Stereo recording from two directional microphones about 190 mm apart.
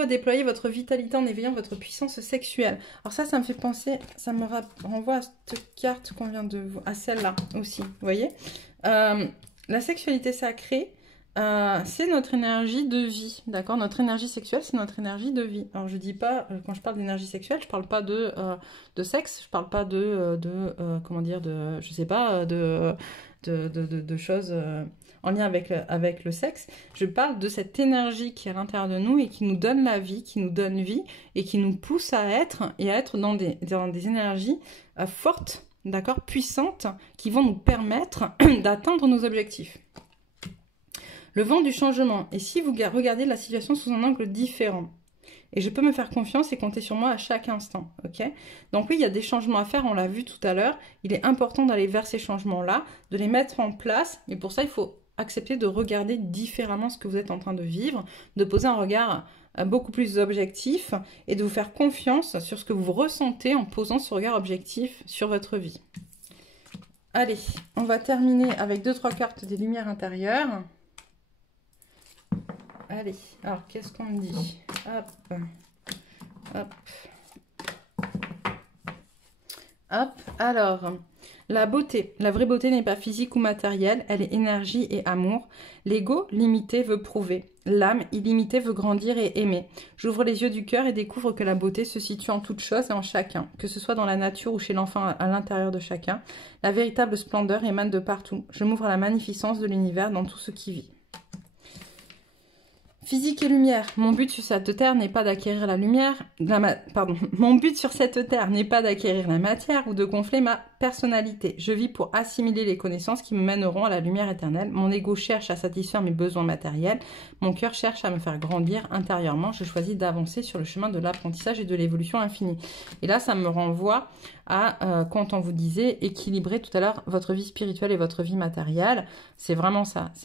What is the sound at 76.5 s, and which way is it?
Speech, 40° right (ahead or behind).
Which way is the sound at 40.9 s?
40° right (ahead or behind).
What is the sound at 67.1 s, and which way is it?
Speech, 35° right (ahead or behind).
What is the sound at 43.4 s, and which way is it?
Speech, 45° right (ahead or behind).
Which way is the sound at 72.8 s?
45° right (ahead or behind).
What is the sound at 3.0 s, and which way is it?
Speech, 20° right (ahead or behind).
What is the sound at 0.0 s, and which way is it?
Speech, 40° right (ahead or behind).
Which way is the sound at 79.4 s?
15° right (ahead or behind).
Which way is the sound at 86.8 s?
30° right (ahead or behind).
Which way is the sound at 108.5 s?
30° right (ahead or behind).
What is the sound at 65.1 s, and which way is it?
Speech, 40° right (ahead or behind).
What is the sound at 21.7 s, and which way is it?
Speech, 30° right (ahead or behind).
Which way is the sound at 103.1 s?
20° right (ahead or behind).